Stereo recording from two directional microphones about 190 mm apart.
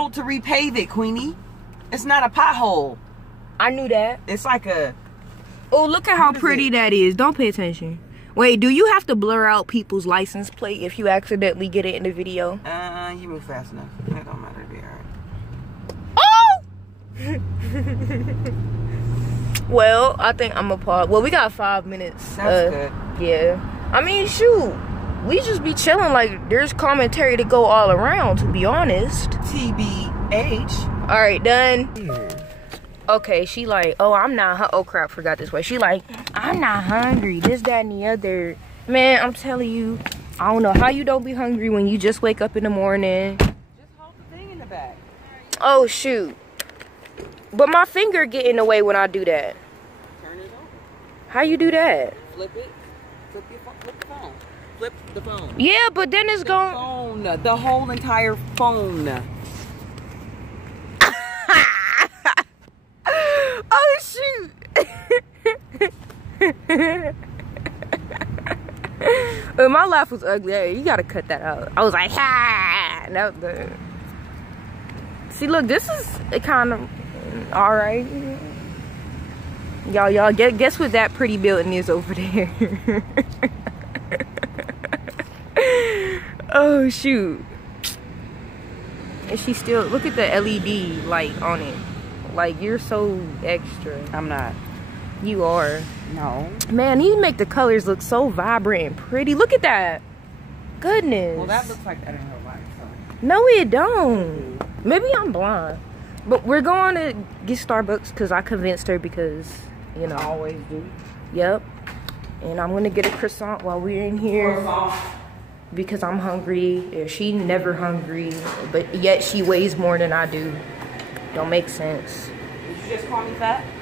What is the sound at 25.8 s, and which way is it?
Speech, 10° left (ahead or behind).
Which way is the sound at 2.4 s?
5° left (ahead or behind).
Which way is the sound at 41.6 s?
10° left (ahead or behind).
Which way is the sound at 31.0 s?
5° right (ahead or behind).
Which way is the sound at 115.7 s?
5° right (ahead or behind).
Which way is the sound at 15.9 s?
5° left (ahead or behind).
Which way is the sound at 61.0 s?
Centre (ahead or behind).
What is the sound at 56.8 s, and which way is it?
Speech, 15° left (ahead or behind).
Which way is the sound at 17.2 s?
10° left (ahead or behind).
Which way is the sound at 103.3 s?
5° left (ahead or behind).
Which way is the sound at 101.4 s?
55° right (ahead or behind).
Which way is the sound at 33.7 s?
20° right (ahead or behind).